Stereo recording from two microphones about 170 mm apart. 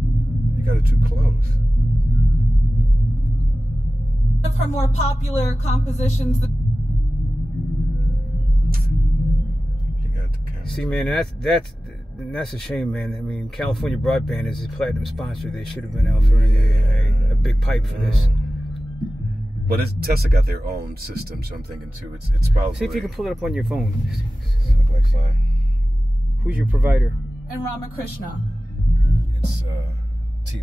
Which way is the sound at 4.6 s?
40° left (ahead or behind).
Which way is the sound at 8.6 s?
60° right (ahead or behind).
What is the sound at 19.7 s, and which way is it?
Speech, 65° right (ahead or behind).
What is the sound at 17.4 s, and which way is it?
A man's voice, centre (ahead or behind).